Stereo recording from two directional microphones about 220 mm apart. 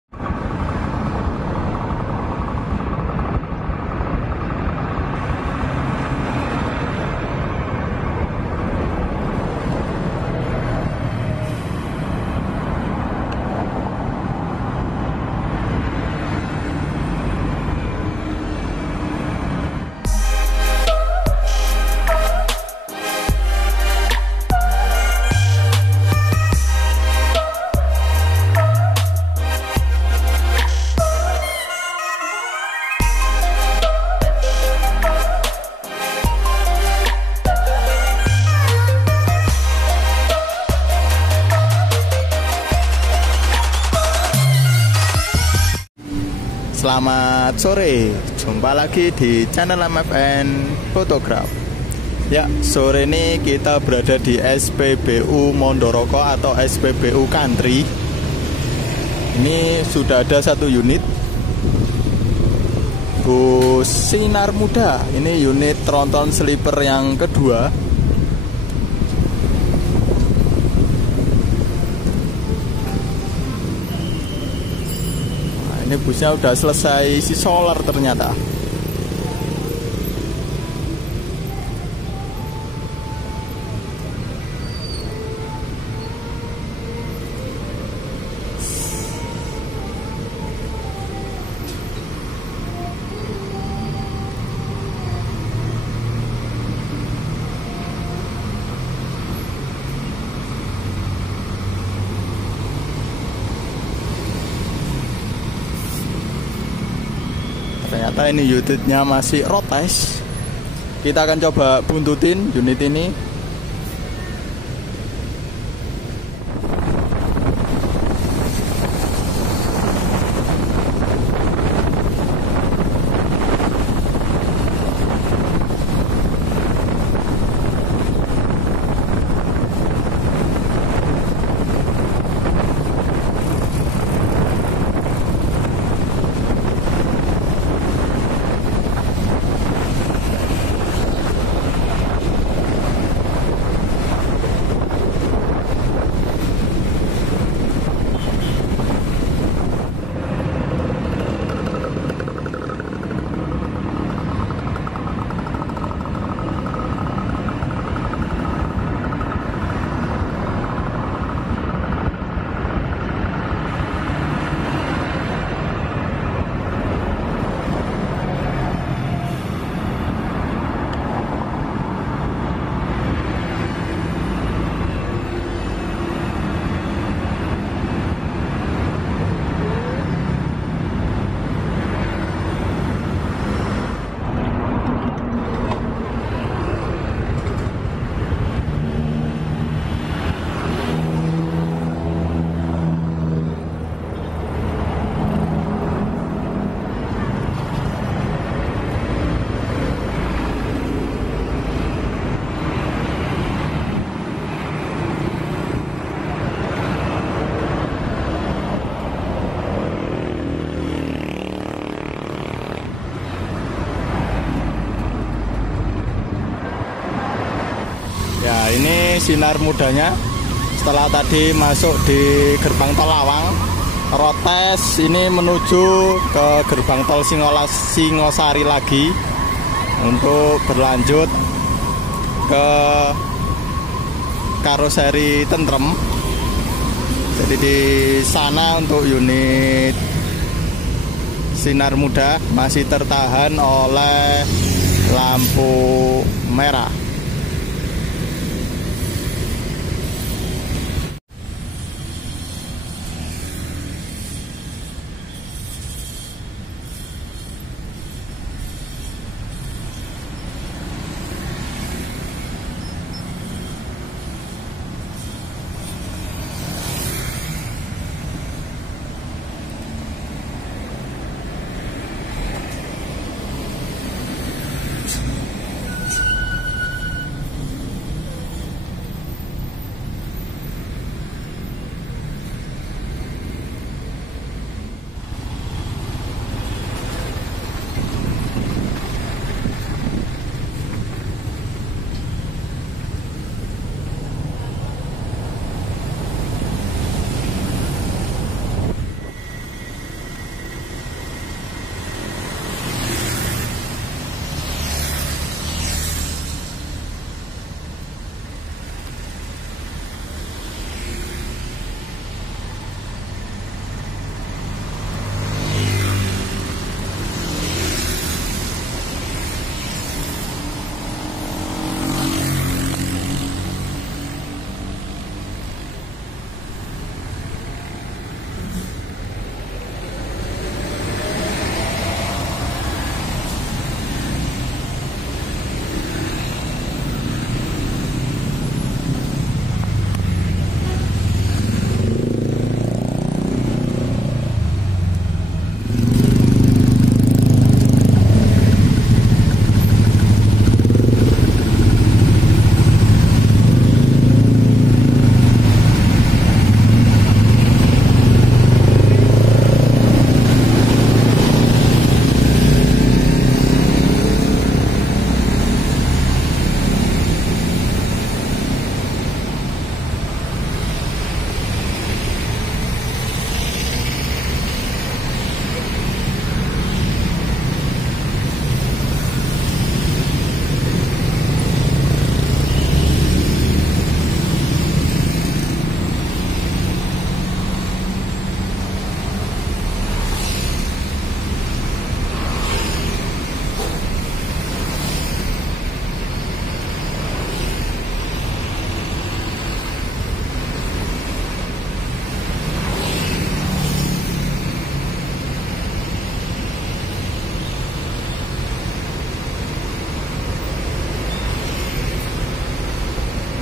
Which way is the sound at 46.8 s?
30° left (ahead or behind).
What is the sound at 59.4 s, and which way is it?
Speech, 30° left (ahead or behind).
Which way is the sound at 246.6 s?
35° left (ahead or behind).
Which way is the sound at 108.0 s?
35° left (ahead or behind).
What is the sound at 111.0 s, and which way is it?
A man's voice, 25° left (ahead or behind).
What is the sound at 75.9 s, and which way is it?
Speech, 25° left (ahead or behind).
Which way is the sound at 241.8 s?
40° left (ahead or behind).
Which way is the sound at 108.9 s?
30° left (ahead or behind).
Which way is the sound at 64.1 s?
25° left (ahead or behind).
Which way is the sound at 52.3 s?
35° left (ahead or behind).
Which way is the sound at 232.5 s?
35° left (ahead or behind).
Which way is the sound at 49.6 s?
40° left (ahead or behind).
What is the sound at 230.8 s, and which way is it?
Speech, 30° left (ahead or behind).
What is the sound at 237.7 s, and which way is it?
Speech, 35° left (ahead or behind).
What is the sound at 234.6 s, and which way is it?
Speech, 35° left (ahead or behind).